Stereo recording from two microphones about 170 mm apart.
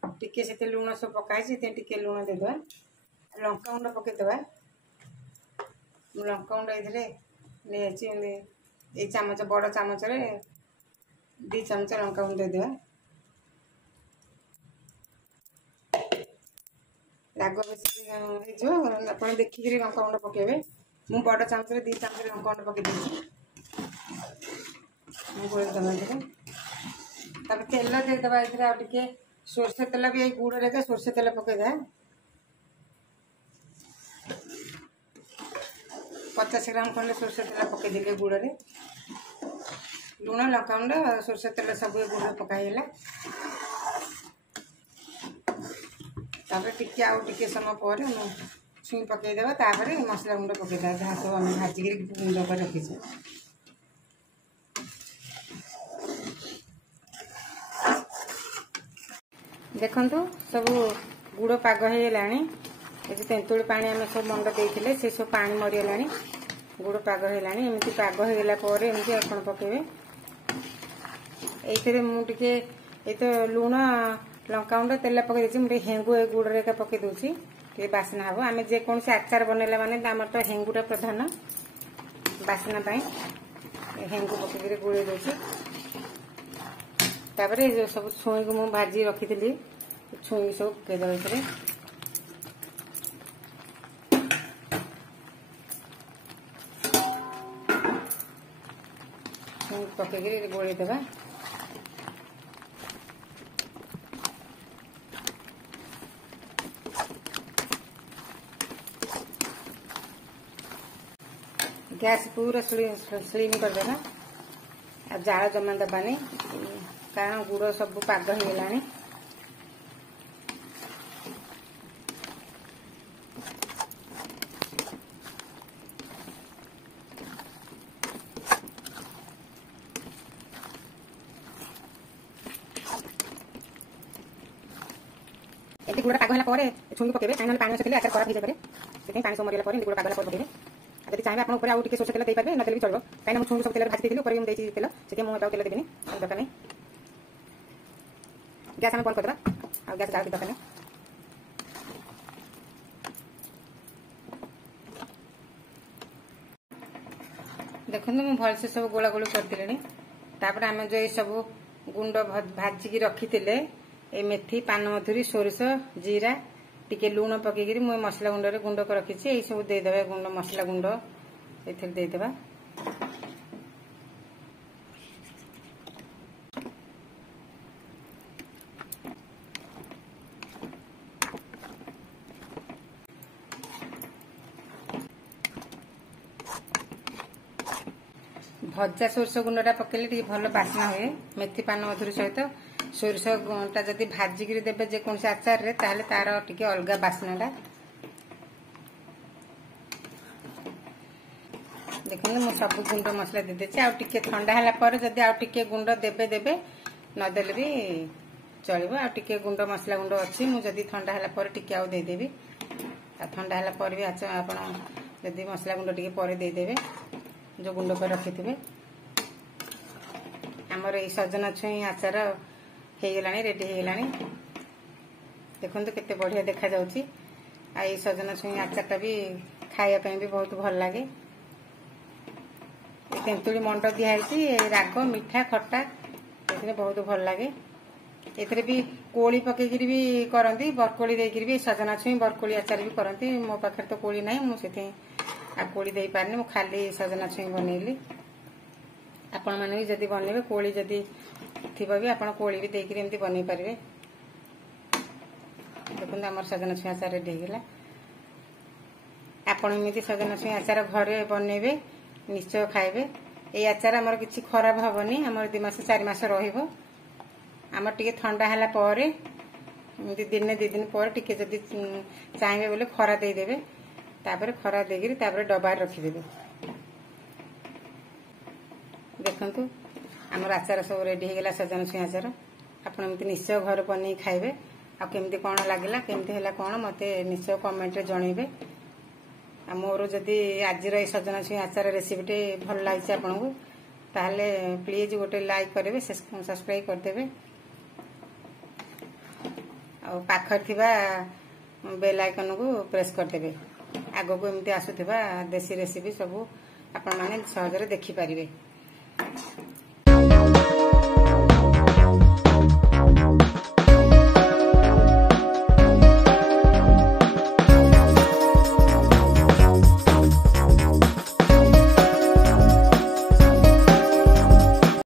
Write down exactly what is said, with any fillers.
टिके से लुण सब पकाई टिके लुण देदेबा लंका गुंड पकईदेबा लंका गुंड ये ये चामच बड़ चामच दी चामच लंका गुंड देदेबा राग बेसी आप देखिए लंका गुंड पकेबे मु बड़ चामच दी चामच लंका गुंड पकई देछि तब तेल देदेबा ये सोरष तेल भी गुड़ रे सोरष तेल पकईदे पचास ग्राम खंडे सोरष तेल पकईदे गुड़ रे लुण लंका गुंड सोरष तेल सब गुड़ पकाईला टिके आउ टिके समय पर छुई पकईदेवा तापर मसला गुंड पकईदेवा जहाँ सब आम भाजिक गुंड कर रखी देखंतु सब गुड़ पाग होगलानी ये तेंतुली पानी आम सब मंड देते से सब पानी मरीगलानी गुड़ पाग होगलानी एमती पाग होगला एमती आपण पकेबे ये मुझे ये तो लुण लंका गुंड तेल पकई मुझे हेंगु ए गुड़ रे पकई दूसरी टे बासना हम आम जेकोसी आचार बनैला माने आम तो हेंगुटा प्रधान बासना हेंगु पकई गोड़े दूसरी तापर जो सब छुई को मुझे भाजी रखी थी छुई सब पकईदे पकई गोड़ेदेवा गैस पूरा स्लिम करदेगा आ जाल जमा दबानी कारण गुड़ सब पाग होगलानी ये गुड़ पाग होला छुई पकेबे कहीं पानी से आचार खराब हो जाए पानी सब मरला गुड़ पाग होला पकेबे यदि चाहिए आप आउ टे सोरष तेल दे पारे नदेले भी चलो कहीं छुई सब तेल भाजी देती ऊपर मुझे तेल से मुझे तेल देवी दरकार नहीं गैस आम बंद करदे आ गैस जाल दरकार नहीं देखो मुझे भलसे सब गोला गोल करदे तापर आम जो सब गुंड भाजिकी रखी ए मेथी पान मधुरी सोरिष जीरा टिके लुण पकईकरी मुझे मसला गुंड रे गुंड कर रखी यही सब देदेबा गुंड मसला गुंड ये देदेबा भजा सोरष गुंडा पकेले भल बास्ना हुए मेथी पान मधुरी सहित सोरष टा जदि भाजिक देवे जेको आचार रे ताहले तार टिके अलग बास्नाटा देखो मु सब गुंड मसला दे देछि आ टिके ठंडा हला पर जदि आ टिके गुंड देबे देबे न देले भी चलिबो आ टिके गुंड मसला गुंड अछि मु जदि ठंडा हला पर टिके आ दे देबी आ ठंडा हला पर भी अच्छा आपण जदि मसला गुंड टिके पर दे देबे जो गुंड कर रखिथिबे हमर ए सजना छुई आचार हे गेलानी रेडी हे गेलानी देखंतु केते बढ़िया देखा जाउची आ ए सजना छुई आचारटा भी खाया पई भी बहुत भल लागे तेंतुली मंड दिया राग मिठा खट्टा ए बहुत भल लगे ए भी कोली पकईक भी करती बरकोली देकर भी सजना छुई बरकोली आचार भी करती मो पाखे तो कोली ना मुझे आ कोली दे पारनी मु खाली सजना छुई बनैली आपण मैंने भी जदि बनइबे कोली जदि थिबा भी आपण कोली भी देकर एमती बनै पारिबे देखो हमर सजना छुई आचार रेडी गेला आपण एमती सजना छुई आचार घरे बनइबे निश्चय खाइबे ए आचार हमर किछि खराब हबनी हमर दि मास चार मास रहिबो हमर टिके ठंडा हला परे एमती दिन दि दिन पर टिके जदि चाहेबे बोले खरा दे देबे तापर खरा देगिरी तापर डबा रखि देबे देखंतु हमर आचार सब रेडी हे गेला सजना छुई आचार आपण एमती निश्चय घर बनै खाइबे आ केमती कोन लागिला केमती हैला कोन मते निश्चय कमेंट रे जणैबे मोर जदि आज सजना छुई आचार रेसिपीटे भल लगी आपको ताहले प्लीज गोटे लाइक करेंगे सब्सक्राइब करदेवे आ पाखर थिबा बेल आइकन को प्रेस करदेवे आगो को एमती आसुथिबा देसी रेसिपी सब आपण माने सहजरे देखि पारिबे।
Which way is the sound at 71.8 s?
15° right (ahead or behind).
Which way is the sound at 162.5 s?
10° right (ahead or behind).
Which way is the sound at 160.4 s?
10° right (ahead or behind).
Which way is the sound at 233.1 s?
10° right (ahead or behind).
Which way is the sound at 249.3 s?
10° right (ahead or behind).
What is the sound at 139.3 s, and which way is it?
Speech, 15° right (ahead or behind).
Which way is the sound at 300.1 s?
10° right (ahead or behind).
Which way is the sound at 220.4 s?
10° right (ahead or behind).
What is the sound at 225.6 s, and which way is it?
A woman's voice, 5° right (ahead or behind).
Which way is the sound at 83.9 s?
10° right (ahead or behind).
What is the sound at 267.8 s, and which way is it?
A woman's voice, 5° right (ahead or behind).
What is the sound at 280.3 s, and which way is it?
A man's voice, 5° right (ahead or behind).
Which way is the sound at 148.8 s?
15° right (ahead or behind).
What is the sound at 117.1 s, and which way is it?
A woman's voice, 10° right (ahead or behind).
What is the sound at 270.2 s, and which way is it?
A woman's voice, 10° right (ahead or behind).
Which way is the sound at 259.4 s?
Centre (ahead or behind).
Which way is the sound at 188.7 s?
5° right (ahead or behind).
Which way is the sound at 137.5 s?
15° right (ahead or behind).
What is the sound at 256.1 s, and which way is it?
A woman's voice, 5° right (ahead or behind).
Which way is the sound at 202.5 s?
10° right (ahead or behind).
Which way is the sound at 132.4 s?
Centre (ahead or behind).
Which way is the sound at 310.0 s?
Centre (ahead or behind).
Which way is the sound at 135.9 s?
15° right (ahead or behind).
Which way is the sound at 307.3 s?
5° right (ahead or behind).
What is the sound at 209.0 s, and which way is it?
A woman's voice, 10° right (ahead or behind).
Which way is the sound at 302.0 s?
10° right (ahead or behind).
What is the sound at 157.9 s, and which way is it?
Speech, 5° right (ahead or behind).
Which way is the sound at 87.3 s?
5° right (ahead or behind).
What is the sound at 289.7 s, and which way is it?
A man's voice, 5° right (ahead or behind).